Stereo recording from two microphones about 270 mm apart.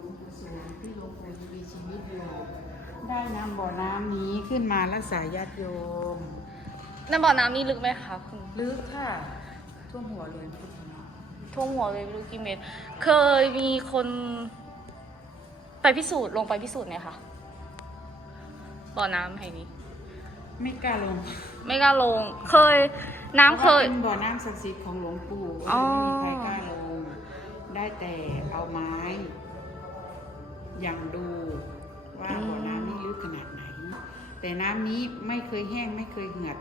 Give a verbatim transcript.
กระทรวงที่ลงไปมีชีวิตอยู่ได้นำบ่อน้ำนี้ขึ้นมารักษาญาติโยมน้ำบ่อน้ำนี้ลึกไหมคะคุณลึกค่ะท่วมหัวเลยท่วมหัวเลยไม่รู้กี่เมตรเคยมีคนไปพิสูจน์ลงไปพิสูจน์ไหมคะบ่อน้ำแห่งนี้ไม่กล้าลงไม่กล้าลงเคยน้ำเคยเป็นบ่อน้ำศักดิ์สิทธิ์ของหลวงปู่ไม่มีใครกล้าลงได้แต่เอาไม้ยังดูว่าบ่อน้ำนี้ลึกขนาดไหนแต่น้ำนี้ไม่เคยแห้งไม่เคยเหือด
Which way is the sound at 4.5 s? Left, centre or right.
Left.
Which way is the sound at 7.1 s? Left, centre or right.
Centre.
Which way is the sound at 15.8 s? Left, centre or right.
Centre.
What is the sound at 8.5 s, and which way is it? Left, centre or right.
Speech, centre.